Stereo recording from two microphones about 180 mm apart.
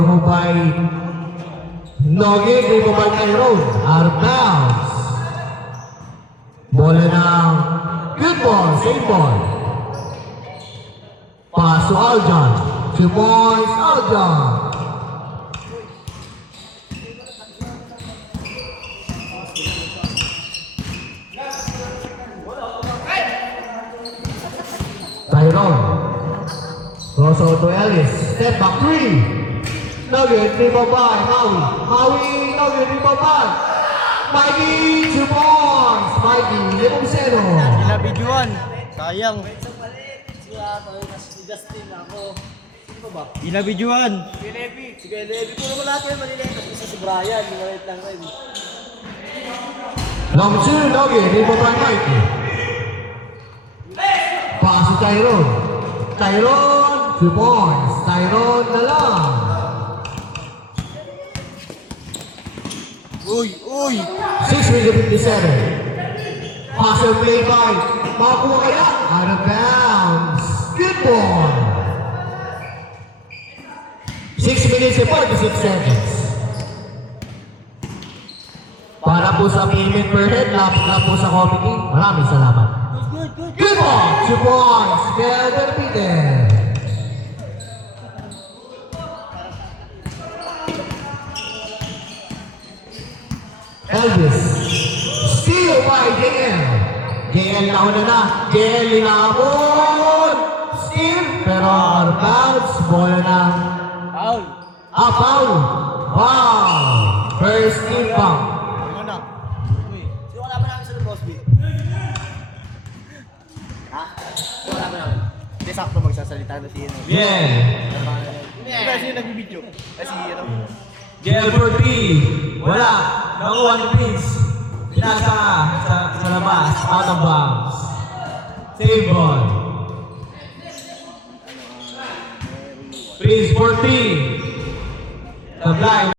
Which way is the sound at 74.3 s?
40° right (ahead or behind).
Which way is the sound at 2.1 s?
30° right (ahead or behind).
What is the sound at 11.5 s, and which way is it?
A man's voice, 30° right (ahead or behind).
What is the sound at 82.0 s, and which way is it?
Music, 30° right (ahead or behind).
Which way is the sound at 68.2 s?
50° right (ahead or behind).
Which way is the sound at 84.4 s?
30° right (ahead or behind).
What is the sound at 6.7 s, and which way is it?
A man's voice, 30° right (ahead or behind).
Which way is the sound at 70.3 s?
50° right (ahead or behind).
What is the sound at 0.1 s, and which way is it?
Mantra, 30° right (ahead or behind).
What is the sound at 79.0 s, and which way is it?
A man's voice, 30° right (ahead or behind).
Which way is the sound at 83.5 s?
30° right (ahead or behind).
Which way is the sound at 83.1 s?
15° right (ahead or behind).